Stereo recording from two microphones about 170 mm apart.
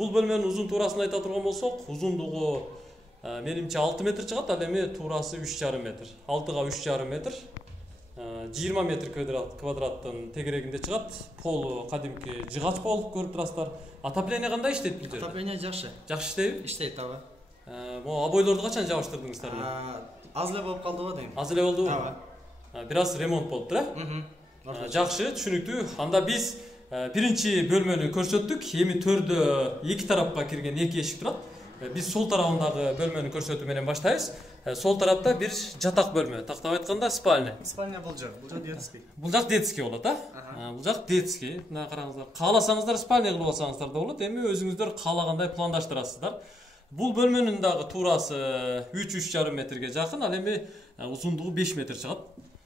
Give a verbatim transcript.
Бул бөлменин узун туурасын айта турган болсок, узундугу менимче алты метр чыгат, ал эми туурасы үч жарым метр. алтыга үч жарым метр. жыйырма метр квадраттын тегерегинде чыгат. Полу кадимки жыгач пол көрүп турасыздар. Отопление кандай иштейт бул жерде? Отопление жакшы. Жакшы иштейби? Иштейт, ооба. Могу обойлорду качан жабыштырдыңыздар? Аз эле болуп калдыбы дейм. Аз эле болдубу? Ооба. Бир аз ремонт болуптур, э? Жакшы, түшүнүктүү. Анда биз биринчи бөлмөнү көрсөттүк. Эми төрдө эки тарапка кирген эки эшик турат. Биз сол тарабындагы бөлмөнү көрсөтүү менен баштайбыз. Сол тарапта бир жатак бөлмө, тактап айтканда спальня. Спальня бул жак, бул жак детский. Бул жак детский болот, а? Бул жак детский. Мына караңыздар. Кааласаңыздар спальня кылып алсаңыздар да болот. Эми өзүңүздөр каалагандай пландаштырасыздар. Бул бөлмөнүн дагы туурасы үч үч жарым метрге жакын, ал эми узундугу беш метр чыгат.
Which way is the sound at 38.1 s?
20° right (ahead or behind).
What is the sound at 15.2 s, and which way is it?
A man's voice, 35° right (ahead or behind).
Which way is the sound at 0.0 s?
Centre (ahead or behind).